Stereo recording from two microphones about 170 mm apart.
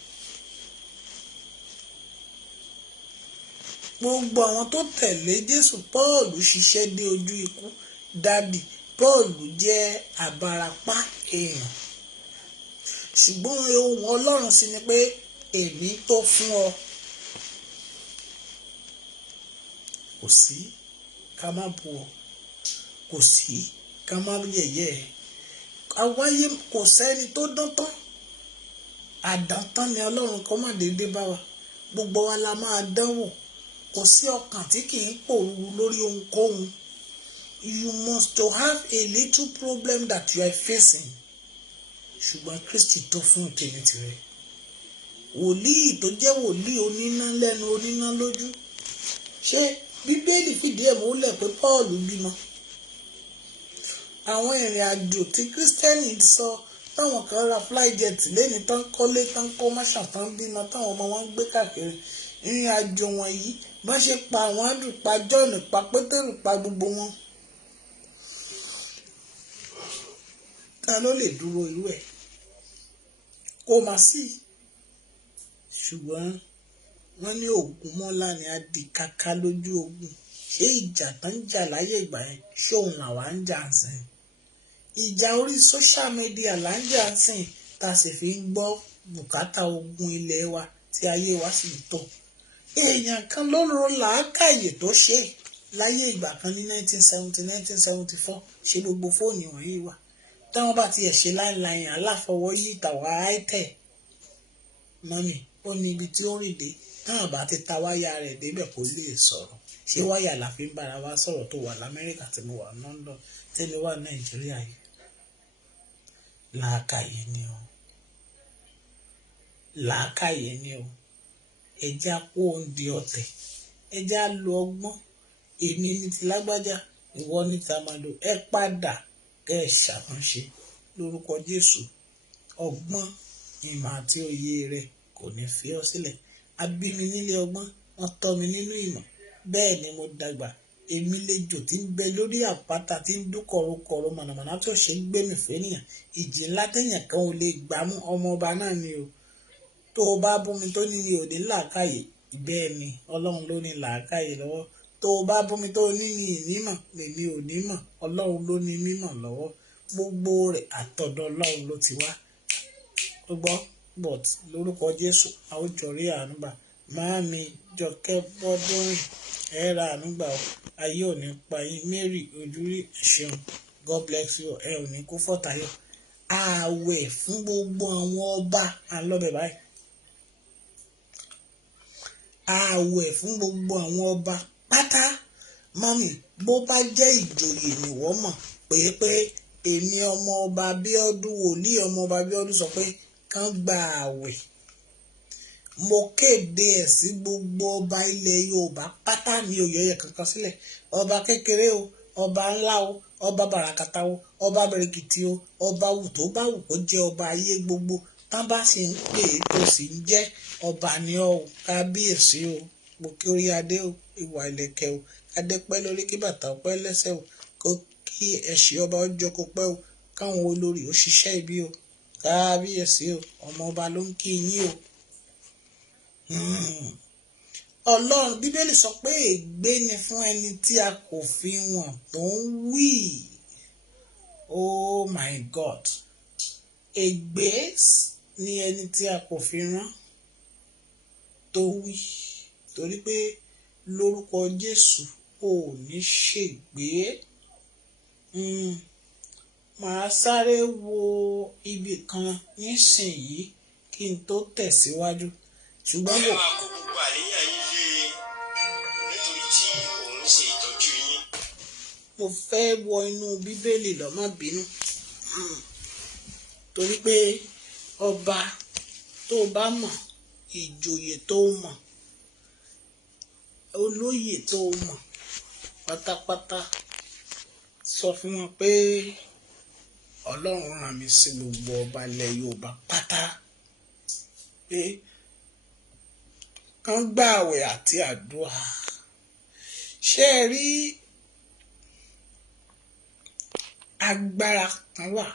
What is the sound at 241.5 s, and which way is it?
Speech, 15° right (ahead or behind).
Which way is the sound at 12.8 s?
15° right (ahead or behind).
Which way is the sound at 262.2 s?
10° right (ahead or behind).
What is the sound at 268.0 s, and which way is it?
Speech, centre (ahead or behind).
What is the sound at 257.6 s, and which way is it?
Music, 15° left (ahead or behind).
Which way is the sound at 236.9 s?
15° right (ahead or behind).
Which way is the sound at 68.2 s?
20° right (ahead or behind).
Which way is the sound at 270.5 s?
Centre (ahead or behind).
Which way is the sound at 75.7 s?
15° right (ahead or behind).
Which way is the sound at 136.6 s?
15° right (ahead or behind).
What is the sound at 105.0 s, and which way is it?
Speech, 15° right (ahead or behind).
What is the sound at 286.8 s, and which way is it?
Speech, 15° right (ahead or behind).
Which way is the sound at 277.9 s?
Centre (ahead or behind).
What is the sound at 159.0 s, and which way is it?
Speech, 15° right (ahead or behind).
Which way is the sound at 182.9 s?
15° right (ahead or behind).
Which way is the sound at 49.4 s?
20° right (ahead or behind).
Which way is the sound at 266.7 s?
15° right (ahead or behind).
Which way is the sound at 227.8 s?
15° right (ahead or behind).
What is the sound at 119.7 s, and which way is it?
Speech, 15° right (ahead or behind).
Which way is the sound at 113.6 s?
15° right (ahead or behind).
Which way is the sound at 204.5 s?
15° right (ahead or behind).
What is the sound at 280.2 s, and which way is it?
Speech, 10° right (ahead or behind).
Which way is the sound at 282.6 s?
15° right (ahead or behind).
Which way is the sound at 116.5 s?
15° right (ahead or behind).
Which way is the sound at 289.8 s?
5° right (ahead or behind).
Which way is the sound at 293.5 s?
15° right (ahead or behind).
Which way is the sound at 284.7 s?
15° right (ahead or behind).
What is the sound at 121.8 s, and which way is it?
Speech, 15° right (ahead or behind).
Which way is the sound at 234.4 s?
15° right (ahead or behind).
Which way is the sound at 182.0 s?
15° right (ahead or behind).